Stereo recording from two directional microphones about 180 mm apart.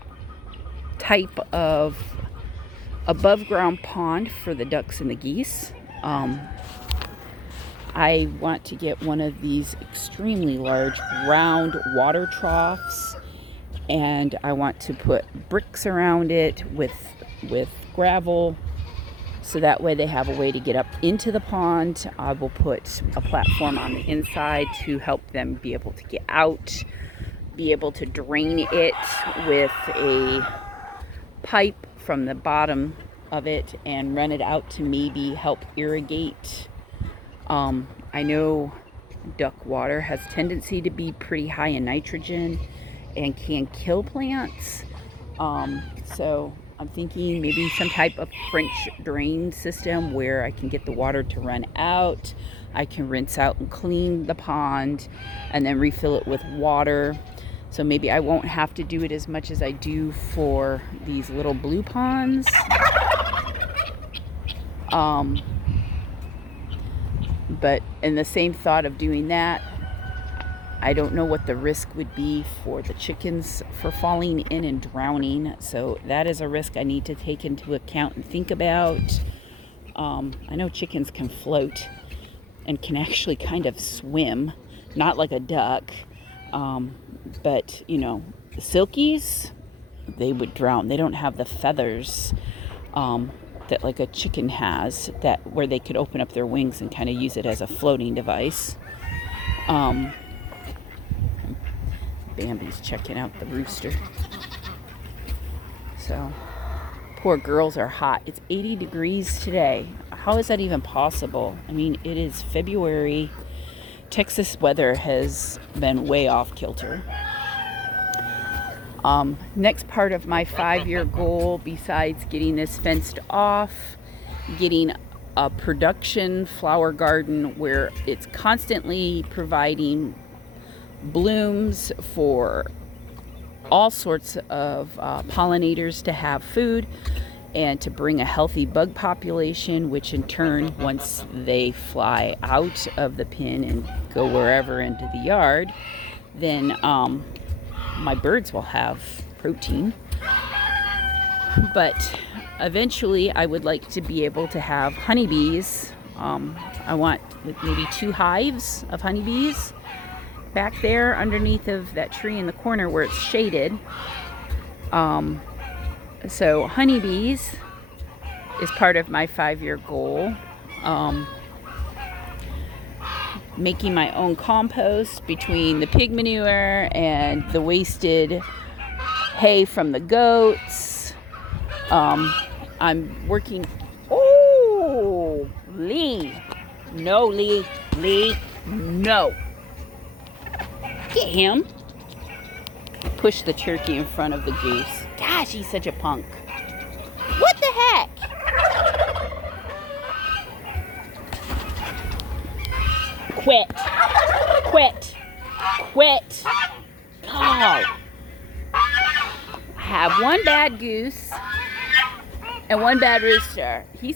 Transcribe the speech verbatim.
type of above ground pond for the ducks and the geese. Um, I want to get one of these extremely large round water troughs, and I want to put bricks around it with with gravel, so that way they have a way to get up into the pond. I will put a platform on the inside to help them be able to get out, be able to drain it with a pipe from the bottom of it and run it out to maybe help irrigate. Um, I know duck water has tendency to be pretty high in nitrogen and can kill plants. Um, so I'm thinking maybe some type of French drain system where I can get the water to run out. I can rinse out and clean the pond and then refill it with water. So maybe I won't have to do it as much as I do for these little blue ponds. Um, but in the same thought of doing that, I don't know what the risk would be for the chickens for falling in and drowning. So that is a risk I need to take into account and think about. Um, I know chickens can float and can actually kind of swim, not like a duck. Um, but, you know, the silkies, they would drown. They don't have the feathers um, that like a chicken has, that where they could open up their wings and kind of use it as a floating device. Um, Bambi's checking out the rooster. So, poor girls are hot. It's eighty degrees today. How is that even possible? I mean, it is February. Texas weather has been way off kilter. Um, next part of my five-year goal, besides getting this fenced off, getting a production flower garden where it's constantly providing blooms for all sorts of uh, pollinators to have food and to bring a healthy bug population, which in turn, once they fly out of the pen and go wherever into the yard, then um, my birds will have protein. But eventually I would like to be able to have honeybees. Um, I want maybe two hives of honeybees back there underneath of that tree in the corner where it's shaded. Um, so honeybees is part of my five-year goal. Um, making my own compost between the pig manure and the wasted hay from the goats. Um, I'm working. Oh, Lee. No, Lee. Lee. No. Get him. Push the turkey in front of the goose. Gosh, he's such a punk. What the heck? Quit. Quit. Quit. God. I have one bad goose and one bad rooster. He's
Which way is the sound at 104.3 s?
Centre (ahead or behind).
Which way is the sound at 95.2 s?
35° left (ahead or behind).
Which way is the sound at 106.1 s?
20° left (ahead or behind).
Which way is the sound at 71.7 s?
25° left (ahead or behind).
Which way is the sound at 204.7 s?
25° right (ahead or behind).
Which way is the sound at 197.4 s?
15° left (ahead or behind).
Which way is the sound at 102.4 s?
20° left (ahead or behind).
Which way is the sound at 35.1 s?
25° left (ahead or behind).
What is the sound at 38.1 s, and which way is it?
Speech, 5° left (ahead or behind).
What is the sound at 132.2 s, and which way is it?
Speech, 40° left (ahead or behind).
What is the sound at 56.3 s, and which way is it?
Speech, 20° left (ahead or behind).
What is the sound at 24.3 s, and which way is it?
Speech, 5° right (ahead or behind).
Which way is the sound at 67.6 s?
10° left (ahead or behind).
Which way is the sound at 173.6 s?
30° left (ahead or behind).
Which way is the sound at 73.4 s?
35° left (ahead or behind).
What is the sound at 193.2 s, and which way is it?
Speech, 10° left (ahead or behind).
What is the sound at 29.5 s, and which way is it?
Speech, 20° left (ahead or behind).